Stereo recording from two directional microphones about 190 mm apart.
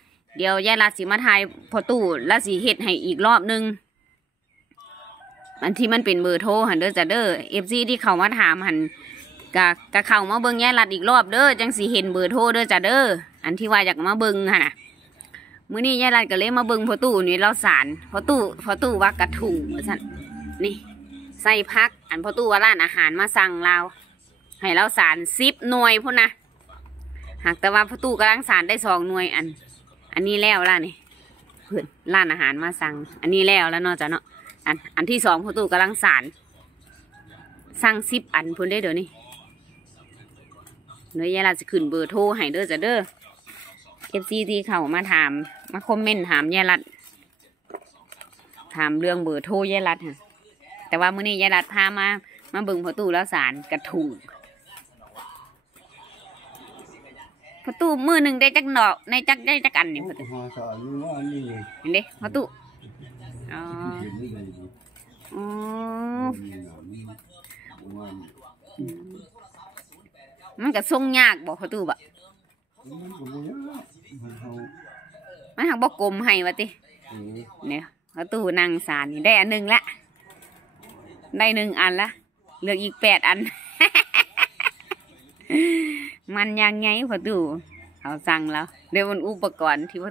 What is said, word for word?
เดี๋ยวยายรัดสิมาทายพอตู้และสิเฮ็ดให้อีกรอบนึงอันที่มันเป็นเบอร์โทรหันเด้อจ้ะเด้อเอฟซีที่เขามาถามหันกะกะเข้ามาเบิ่งยายรัดอีกรอบเด้อจังสิเห็นเบอร์โทรเด้อจ้ะเด้ออันที่ว่าอยากมาเบิ่งหั่นน่ะมื้อนี้ยายรัดก็เลยมาเบิ่งพอตู้นี่เราสารพอตู้พอตู้ว่ากระถุงสั่นนี่ใส่พักอันพอตู้ว่าร้านอาหารมาสั่งเราให้เราสารสิบหน่วยพุ่นนะหากแต่ว่าพอตู้กำลังสารได้สองหน่วยอันอันนี้แล้วล่ะนี่เพื่อนร้านอาหารมาสั่งอันนี้แล้วแล้วเนาะจ้ะเนาะอันอันที่สองพอตู้กำลังสารสั่งสิบอันพุ่นได้เดี๋ยวนี้เนื้อยายรัดจะขึ้นเบอร์โทรให้เด้อจ้ะเด้อเอฟซีที่เขามาถามมาคอมเมนต์ถามยายรัดถามเรื่องเบอร์โทรยายรัดฮะแต่ว่ามื้อนี้ยายรัดพามามาเบิ่งพอตู้แล้วสารกระถุงพอตู้มือหนึ่งได้จักหนอกในจักได้จักอันนี่พอตู้เห็นเด้พอตู้อ๋ออ๋อมันก็ส่งยากบอกพอตู้บะมันหักบอกกลมให้วะติเนี่ยพอตู้นั่งสารนี่ได้อันหนึ่งละได้หนึ่งอันละเหลืออีกแปดอันมันยังไงพอตู้เขาสั่งแล้วเดี๋ยวมันอุปกรณ์ที่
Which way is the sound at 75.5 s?
5° left (ahead or behind).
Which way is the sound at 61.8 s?
Centre (ahead or behind).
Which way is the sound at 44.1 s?
5° right (ahead or behind).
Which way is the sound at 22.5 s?
5° left (ahead or behind).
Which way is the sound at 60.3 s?
30° left (ahead or behind).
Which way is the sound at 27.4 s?
5° left (ahead or behind).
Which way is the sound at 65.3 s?
Centre (ahead or behind).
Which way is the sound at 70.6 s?
5° left (ahead or behind).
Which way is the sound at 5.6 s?
5° left (ahead or behind).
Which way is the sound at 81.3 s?
10° left (ahead or behind).